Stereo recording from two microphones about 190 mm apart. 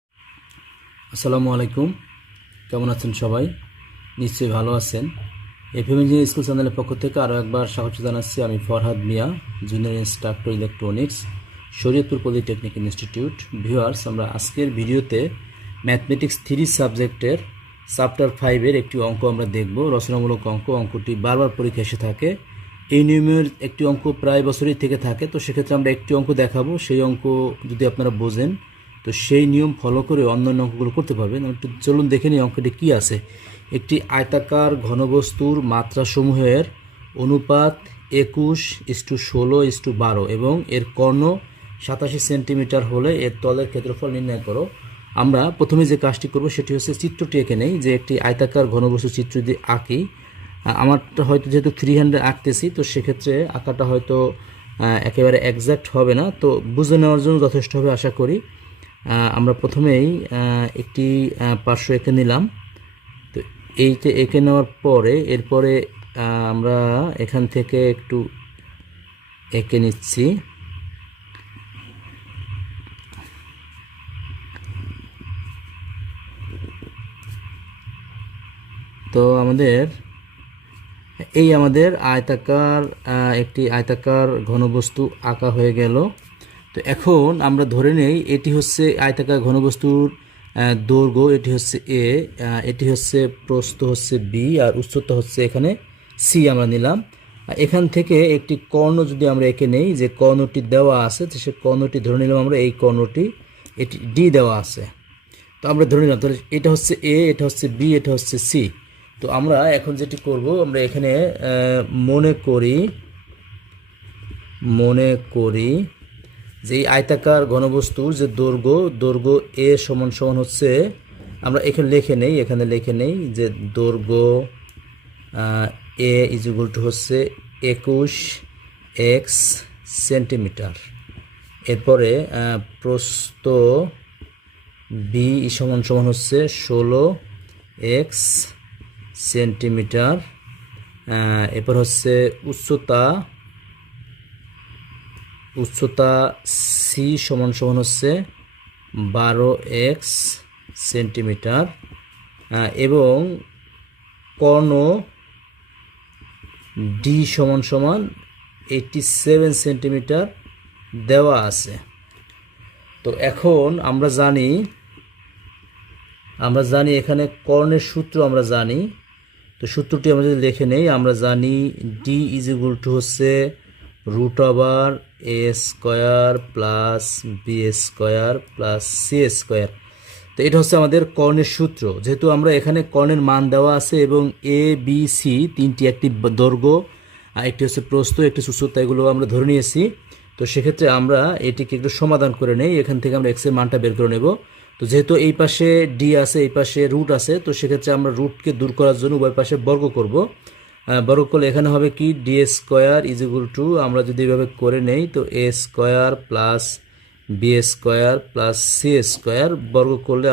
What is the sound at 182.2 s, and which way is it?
Speech, 60° right (ahead or behind).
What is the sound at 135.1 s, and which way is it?
Speech, 70° right (ahead or behind).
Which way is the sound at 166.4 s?
30° right (ahead or behind).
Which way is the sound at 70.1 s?
60° right (ahead or behind).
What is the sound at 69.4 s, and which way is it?
Speech, 55° right (ahead or behind).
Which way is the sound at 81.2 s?
60° right (ahead or behind).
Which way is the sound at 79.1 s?
60° right (ahead or behind).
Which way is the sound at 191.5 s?
70° right (ahead or behind).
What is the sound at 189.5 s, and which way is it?
Speech, 70° right (ahead or behind).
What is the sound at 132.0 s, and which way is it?
Speech, 60° right (ahead or behind).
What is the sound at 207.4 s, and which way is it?
Speech, 65° right (ahead or behind).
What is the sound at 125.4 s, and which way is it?
Speech, 65° right (ahead or behind).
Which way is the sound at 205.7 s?
60° right (ahead or behind).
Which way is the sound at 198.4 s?
60° right (ahead or behind).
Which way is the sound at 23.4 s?
40° right (ahead or behind).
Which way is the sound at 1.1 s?
25° right (ahead or behind).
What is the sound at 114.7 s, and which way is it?
Speech, 65° right (ahead or behind).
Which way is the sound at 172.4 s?
65° right (ahead or behind).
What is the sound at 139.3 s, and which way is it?
Speech, 65° right (ahead or behind).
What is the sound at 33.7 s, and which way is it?
A man's voice, 35° right (ahead or behind).